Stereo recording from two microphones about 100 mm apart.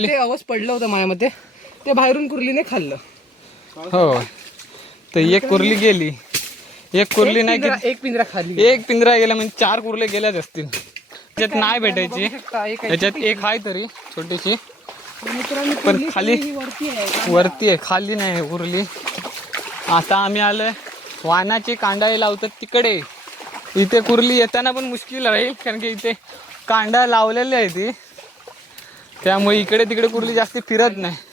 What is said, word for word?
ते आवाज पडलं होतं मायामध्ये, ते बाहेरून कुर्लीने खाल्लं. हो, तर एक कुर्ली गेली, एक कुर्ली नाही गेली, एक पिंजरा खाली, एक पिंजरा गेला म्हणजे चार कुर्ले गेल्याच असतील. त्याच्यात नाही भेटायची, त्याच्यात एक आहे तरी छोटीशी, पण खाली वरती आहे, खाली नाही कुर्ली. आता आम्ही आलोय वाहनाची कांडाळे लावतात तिकडे. इथे कुर्ली येताना पण मुश्किल राहील, कारण की इथे कांडा लावलेली आहे ती, त्यामुळे इकडे तिकडे कुर्ली जास्त फिरत नाही.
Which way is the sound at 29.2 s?
15° left (ahead or behind).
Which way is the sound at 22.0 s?
50° left (ahead or behind).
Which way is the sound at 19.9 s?
90° left.